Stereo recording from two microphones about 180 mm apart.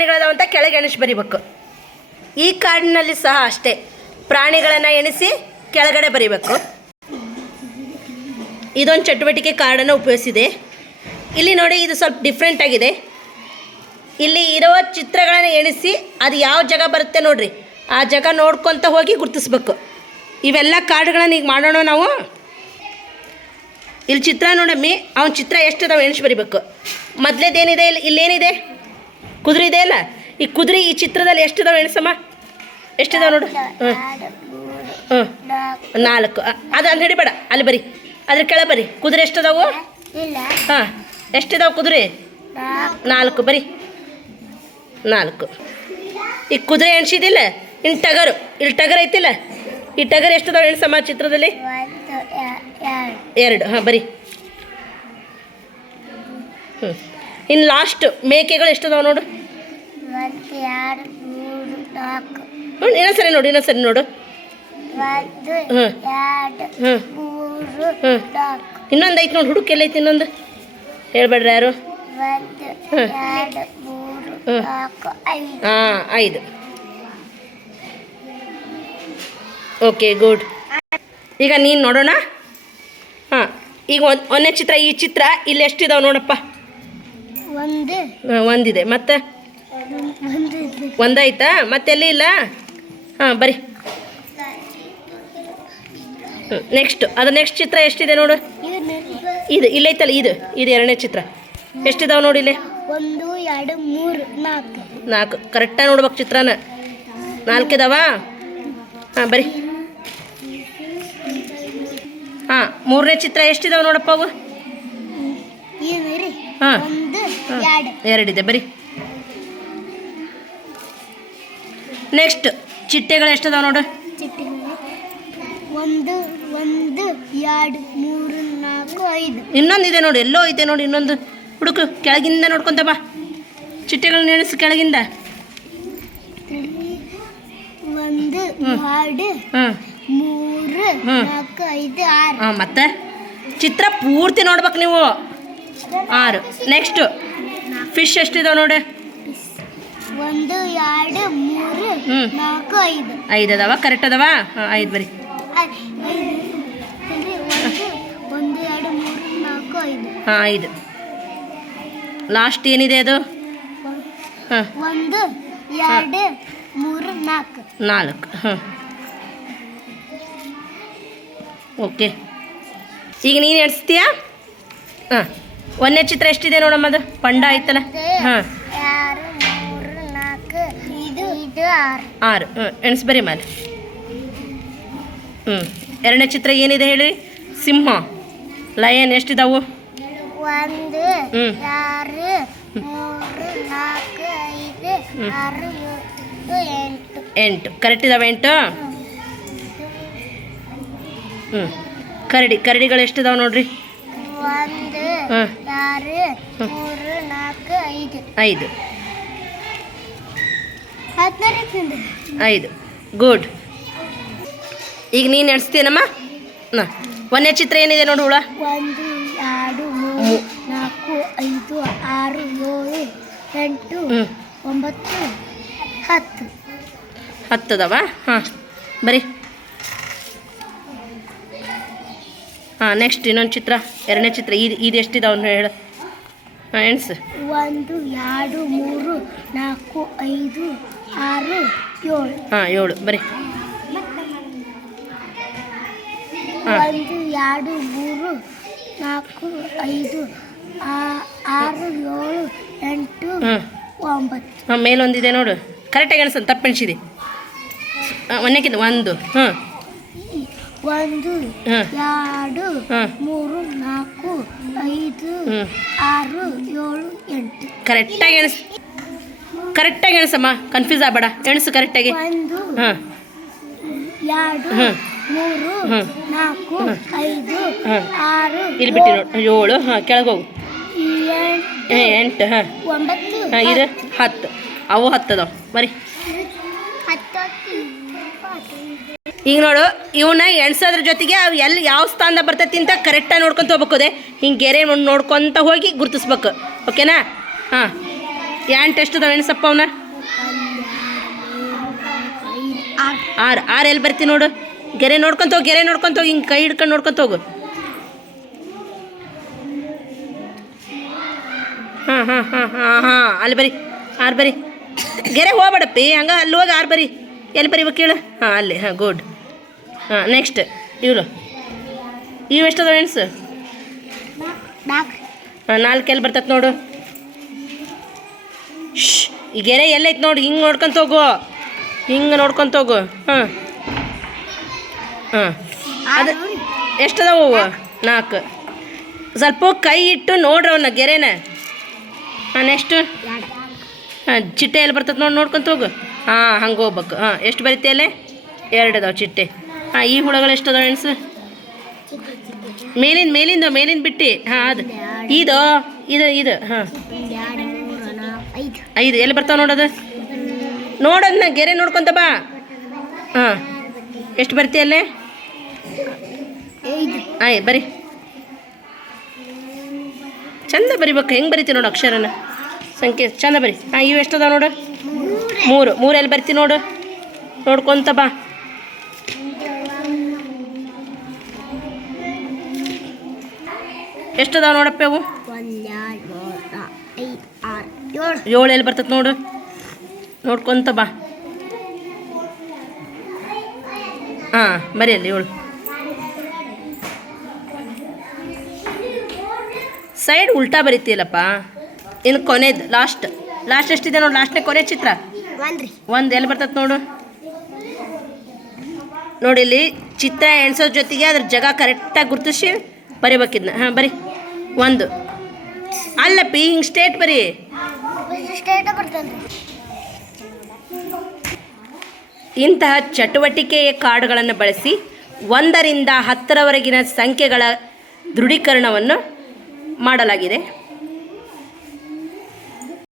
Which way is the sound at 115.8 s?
35° left (ahead or behind).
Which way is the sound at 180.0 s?
Centre (ahead or behind).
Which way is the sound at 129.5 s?
5° left (ahead or behind).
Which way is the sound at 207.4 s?
5° right (ahead or behind).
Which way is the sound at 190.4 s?
5° right (ahead or behind).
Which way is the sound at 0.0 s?
10° left (ahead or behind).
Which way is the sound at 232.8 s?
5° left (ahead or behind).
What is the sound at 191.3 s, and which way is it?
A child's voice, 5° left (ahead or behind).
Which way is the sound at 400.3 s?
5° left (ahead or behind).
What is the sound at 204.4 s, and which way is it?
Child singing, 10° right (ahead or behind).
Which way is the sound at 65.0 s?
5° left (ahead or behind).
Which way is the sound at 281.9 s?
Centre (ahead or behind).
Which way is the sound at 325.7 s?
5° right (ahead or behind).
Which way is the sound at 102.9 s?
25° left (ahead or behind).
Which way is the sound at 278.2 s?
15° left (ahead or behind).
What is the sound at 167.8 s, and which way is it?
Speech, centre (ahead or behind).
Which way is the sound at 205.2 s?
Centre (ahead or behind).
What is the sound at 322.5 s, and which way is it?
Speech, 5° right (ahead or behind).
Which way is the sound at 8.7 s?
Centre (ahead or behind).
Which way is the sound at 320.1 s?
Centre (ahead or behind).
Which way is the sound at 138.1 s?
40° left (ahead or behind).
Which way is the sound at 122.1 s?
5° left (ahead or behind).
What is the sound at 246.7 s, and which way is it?
A woman's voice, centre (ahead or behind).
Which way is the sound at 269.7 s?
5° left (ahead or behind).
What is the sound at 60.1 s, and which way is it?
Child singing, 5° right (ahead or behind).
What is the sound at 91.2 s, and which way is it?
Speech, 5° left (ahead or behind).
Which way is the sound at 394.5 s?
5° left (ahead or behind).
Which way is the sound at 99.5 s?
Centre (ahead or behind).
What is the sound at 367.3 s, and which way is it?
A woman's voice, 5° right (ahead or behind).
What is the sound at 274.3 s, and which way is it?
A child's voice, 10° left (ahead or behind).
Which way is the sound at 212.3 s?
5° left (ahead or behind).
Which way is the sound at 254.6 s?
Centre (ahead or behind).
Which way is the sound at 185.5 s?
5° left (ahead or behind).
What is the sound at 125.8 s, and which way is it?
Child singing, 40° left (ahead or behind).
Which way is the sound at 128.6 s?
40° left (ahead or behind).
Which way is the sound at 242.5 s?
5° left (ahead or behind).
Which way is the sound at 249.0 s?
Centre (ahead or behind).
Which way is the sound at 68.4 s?
Centre (ahead or behind).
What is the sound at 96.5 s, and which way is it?
Speech, 5° left (ahead or behind).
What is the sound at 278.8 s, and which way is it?
A woman's voice, 5° right (ahead or behind).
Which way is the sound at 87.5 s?
20° left (ahead or behind).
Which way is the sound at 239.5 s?
5° left (ahead or behind).